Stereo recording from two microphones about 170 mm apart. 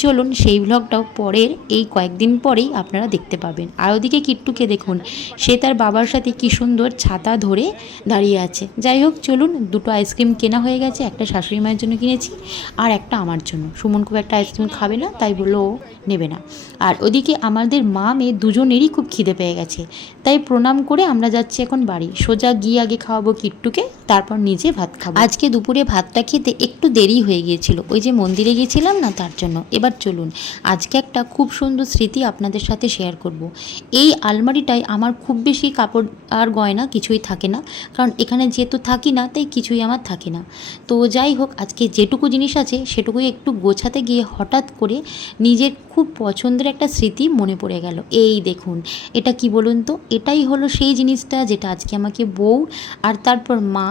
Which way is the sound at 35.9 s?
30° left (ahead or behind).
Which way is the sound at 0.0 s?
35° left (ahead or behind).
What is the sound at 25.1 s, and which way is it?
A woman's voice, 40° left (ahead or behind).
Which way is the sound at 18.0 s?
30° left (ahead or behind).